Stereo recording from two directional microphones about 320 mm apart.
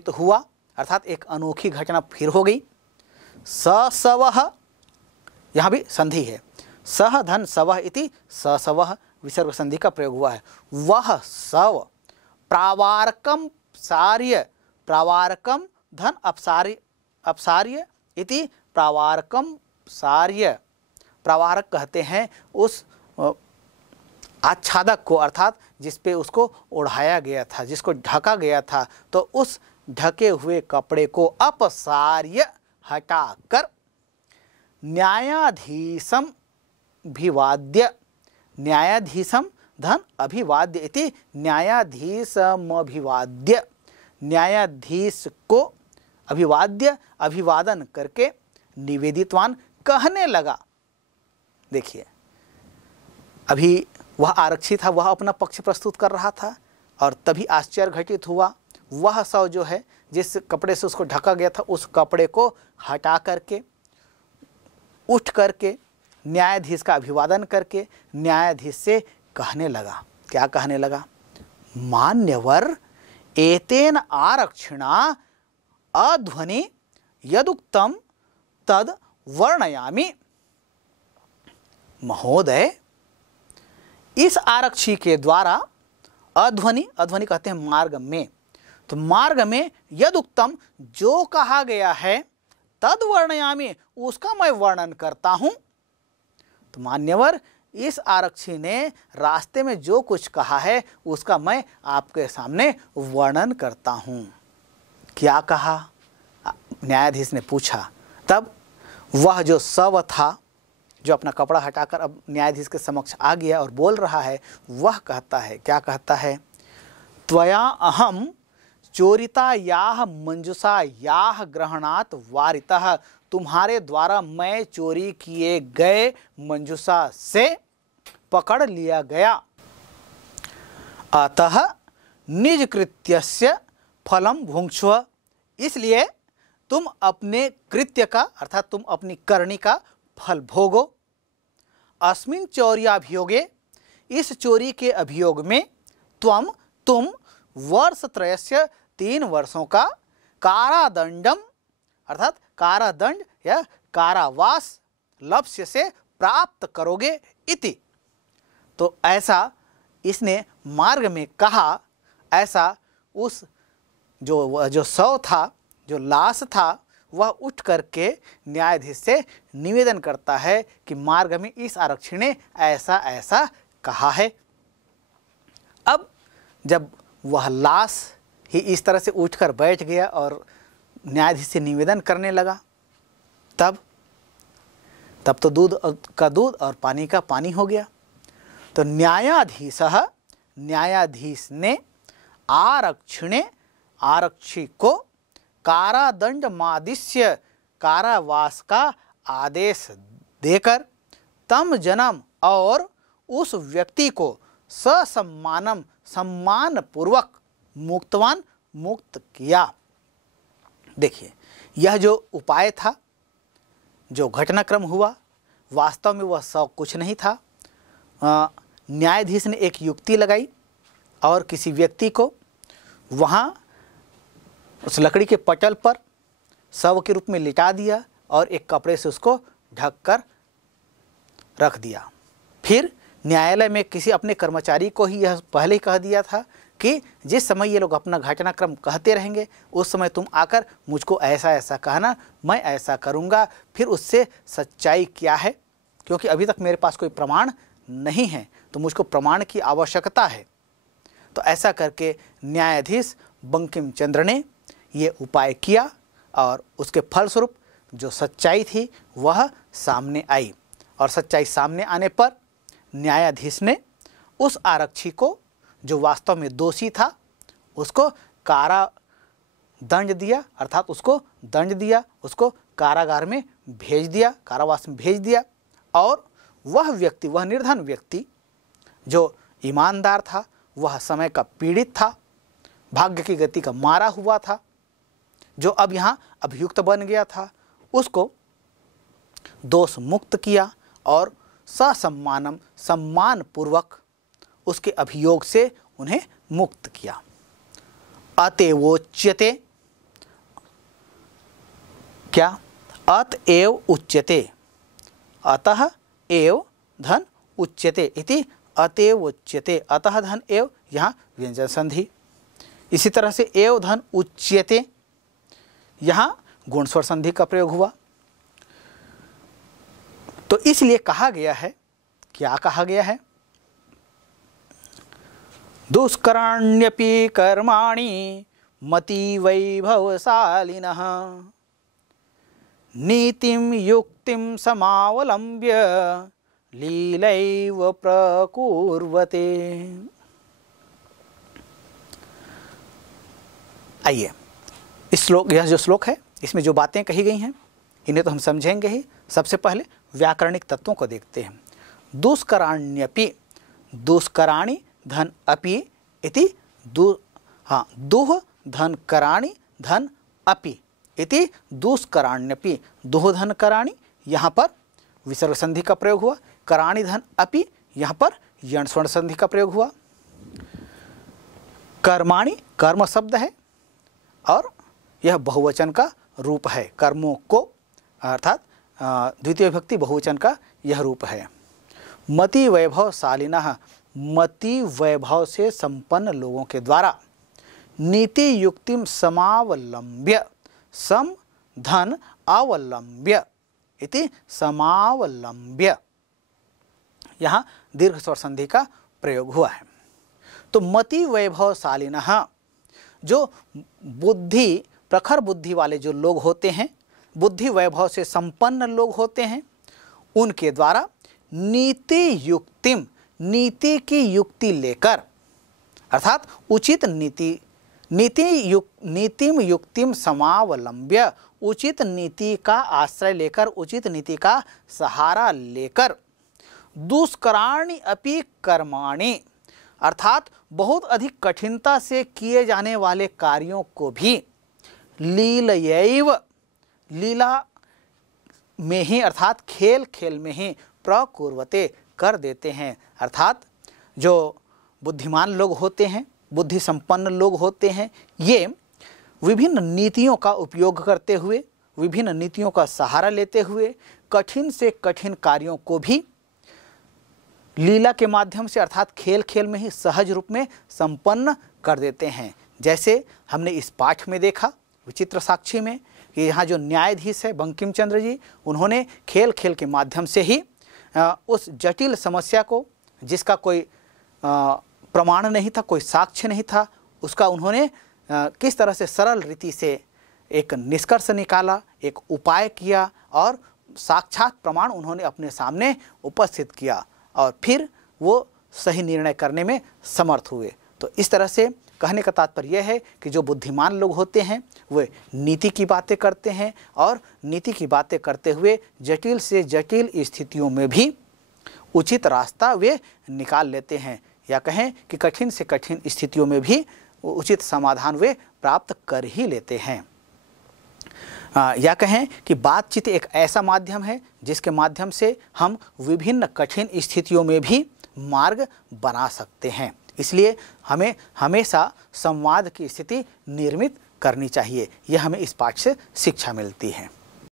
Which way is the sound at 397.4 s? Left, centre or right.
Centre.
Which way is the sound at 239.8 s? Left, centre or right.
Centre.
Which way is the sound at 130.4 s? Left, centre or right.
Centre.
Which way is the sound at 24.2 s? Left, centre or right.
Centre.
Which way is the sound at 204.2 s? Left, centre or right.
Centre.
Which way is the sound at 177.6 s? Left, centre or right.
Centre.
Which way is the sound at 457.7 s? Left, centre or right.
Centre.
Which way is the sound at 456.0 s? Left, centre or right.
Centre.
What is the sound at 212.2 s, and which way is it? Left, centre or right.
Speech, centre.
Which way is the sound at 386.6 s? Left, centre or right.
Centre.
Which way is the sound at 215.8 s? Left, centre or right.
Centre.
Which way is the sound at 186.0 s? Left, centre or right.
Centre.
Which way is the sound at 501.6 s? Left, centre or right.
Centre.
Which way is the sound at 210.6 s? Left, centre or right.
Centre.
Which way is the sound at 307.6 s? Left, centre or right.
Centre.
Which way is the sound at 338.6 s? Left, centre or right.
Centre.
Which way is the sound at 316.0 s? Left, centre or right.
Centre.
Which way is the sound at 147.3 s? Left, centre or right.
Centre.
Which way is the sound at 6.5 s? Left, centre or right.
Centre.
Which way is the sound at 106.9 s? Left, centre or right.
Centre.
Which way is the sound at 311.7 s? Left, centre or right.
Centre.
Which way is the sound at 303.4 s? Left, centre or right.
Centre.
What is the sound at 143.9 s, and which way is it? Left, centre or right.
Speech, centre.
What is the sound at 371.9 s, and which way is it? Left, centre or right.
Speech, centre.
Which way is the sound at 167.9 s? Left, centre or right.
Centre.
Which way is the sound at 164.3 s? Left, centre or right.
Centre.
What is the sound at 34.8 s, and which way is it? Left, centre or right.
Speech, centre.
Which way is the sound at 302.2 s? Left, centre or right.
Centre.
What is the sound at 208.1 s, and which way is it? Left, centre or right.
A woman's voice, centre.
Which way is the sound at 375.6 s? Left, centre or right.
Centre.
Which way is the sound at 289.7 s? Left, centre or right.
Centre.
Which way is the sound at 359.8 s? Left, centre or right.
Centre.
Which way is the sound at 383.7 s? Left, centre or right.
Centre.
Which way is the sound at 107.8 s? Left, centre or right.
Centre.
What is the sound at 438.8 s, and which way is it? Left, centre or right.
Speech, centre.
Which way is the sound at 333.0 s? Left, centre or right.
Centre.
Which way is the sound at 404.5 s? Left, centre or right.
Centre.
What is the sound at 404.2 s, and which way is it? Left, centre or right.
Speech, centre.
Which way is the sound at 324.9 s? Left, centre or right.
Centre.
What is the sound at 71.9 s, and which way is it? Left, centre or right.
Speech, centre.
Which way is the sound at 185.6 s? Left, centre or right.
Centre.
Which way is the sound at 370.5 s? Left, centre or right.
Centre.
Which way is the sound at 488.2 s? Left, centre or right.
Right.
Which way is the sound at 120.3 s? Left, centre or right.
Centre.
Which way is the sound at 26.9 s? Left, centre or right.
Centre.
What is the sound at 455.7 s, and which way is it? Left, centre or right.
Speech, centre.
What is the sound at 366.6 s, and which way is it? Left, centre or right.
Speech, centre.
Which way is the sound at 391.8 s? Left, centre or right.
Centre.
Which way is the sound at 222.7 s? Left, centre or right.
Centre.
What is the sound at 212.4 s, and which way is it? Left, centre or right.
A woman's voice, centre.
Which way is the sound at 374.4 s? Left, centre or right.
Centre.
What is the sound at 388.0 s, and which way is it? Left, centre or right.
Speech, centre.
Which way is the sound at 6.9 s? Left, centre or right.
Centre.